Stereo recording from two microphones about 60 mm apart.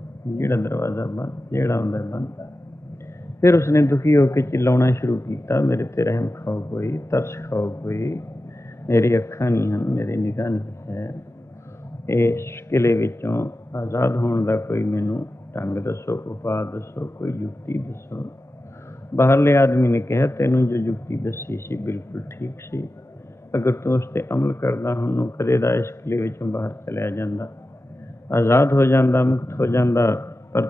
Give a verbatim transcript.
ਜਿਹੜਾ दरवाज़ा बंद, ਜਿਹੜਾ आउंदा बंद। फिर उसने दुखी होकर चिल्लाना शुरू किया, मेरे ते रहम खाओ कोई, तरस खाओ कोई, मेरी अखां नहीं हैं, मेरी निगाह नहीं है, इस किले विचों आज़ाद होने का कोई मैनू ढंग दसो, उपाय दसो, कोई युक्ति दसो। बाहरले आदमी ने कहा, तैनूं जो युक्ति दसी सी बिल्कुल ठीक सी, अगर तू उस पर अमल करदा हुण कदे दा इस किले विचों बाहर चलिया जांदा, आज़ाद हो जाता, मुक्त हो जाता, पर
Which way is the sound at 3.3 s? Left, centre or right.
Left.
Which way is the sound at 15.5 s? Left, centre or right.
Left.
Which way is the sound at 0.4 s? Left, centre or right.
Left.